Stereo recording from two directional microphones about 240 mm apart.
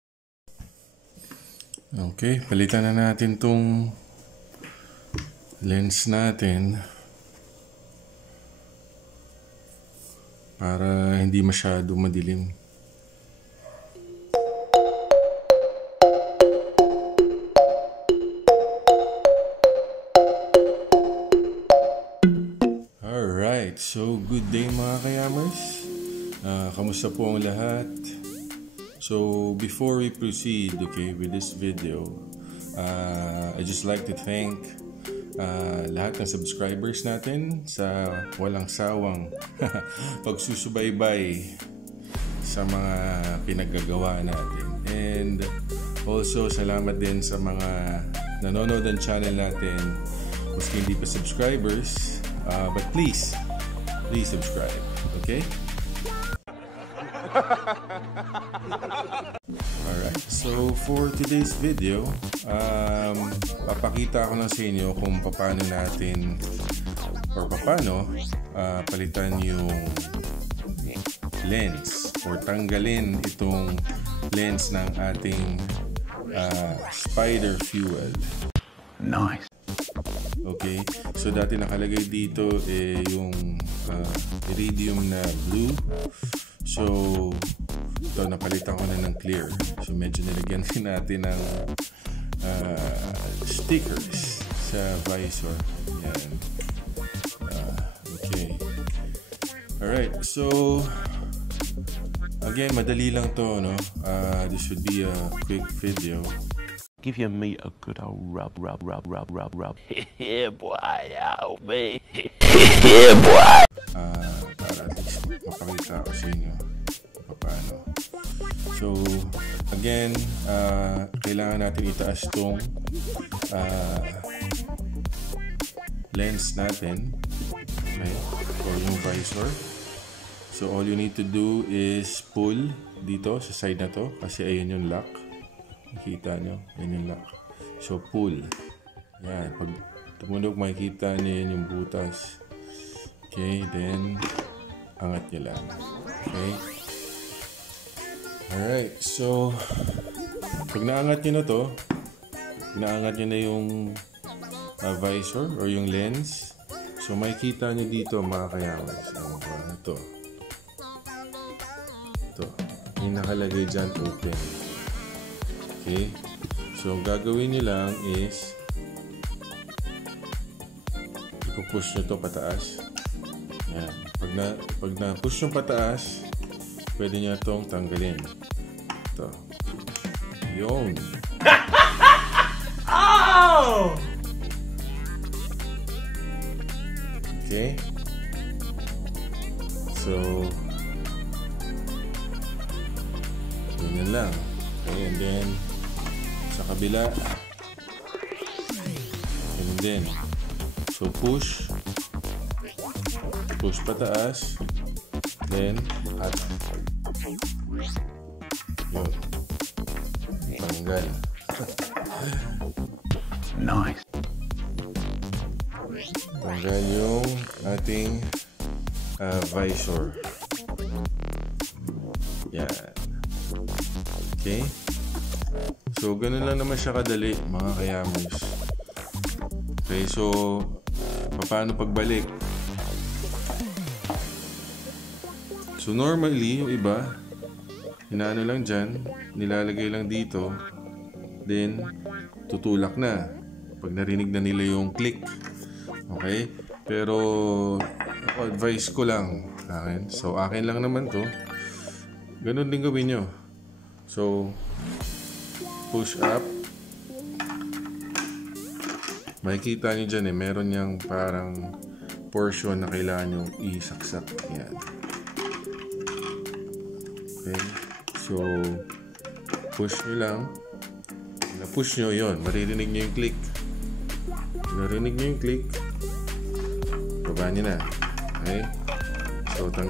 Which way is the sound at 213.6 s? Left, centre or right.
Centre.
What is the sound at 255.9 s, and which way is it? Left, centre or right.
Speech, centre.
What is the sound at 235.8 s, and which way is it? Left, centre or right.
Speech, centre.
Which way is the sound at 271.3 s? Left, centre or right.
Centre.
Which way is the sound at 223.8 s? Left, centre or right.
Centre.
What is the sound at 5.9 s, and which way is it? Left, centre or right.
Speech, right.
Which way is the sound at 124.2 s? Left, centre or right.
Centre.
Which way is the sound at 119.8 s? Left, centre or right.
Right.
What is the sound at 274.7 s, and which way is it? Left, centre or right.
Speech, centre.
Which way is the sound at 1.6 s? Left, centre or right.
Right.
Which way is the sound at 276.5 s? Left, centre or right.
Centre.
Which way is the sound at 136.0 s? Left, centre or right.
Right.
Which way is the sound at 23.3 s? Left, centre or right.
Right.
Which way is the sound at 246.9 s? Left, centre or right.
Centre.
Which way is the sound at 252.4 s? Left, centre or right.
Centre.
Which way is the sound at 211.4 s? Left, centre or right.
Centre.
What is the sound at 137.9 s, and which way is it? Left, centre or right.
Speech, right.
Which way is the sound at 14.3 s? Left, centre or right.
Centre.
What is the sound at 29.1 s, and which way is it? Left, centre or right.
Speech, right.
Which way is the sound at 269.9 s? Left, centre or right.
Centre.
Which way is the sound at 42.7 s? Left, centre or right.
Right.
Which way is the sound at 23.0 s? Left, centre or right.
Right.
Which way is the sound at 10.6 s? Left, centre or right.
Right.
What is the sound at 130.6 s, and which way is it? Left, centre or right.
Speech, right.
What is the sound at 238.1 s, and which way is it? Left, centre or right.
Speech, centre.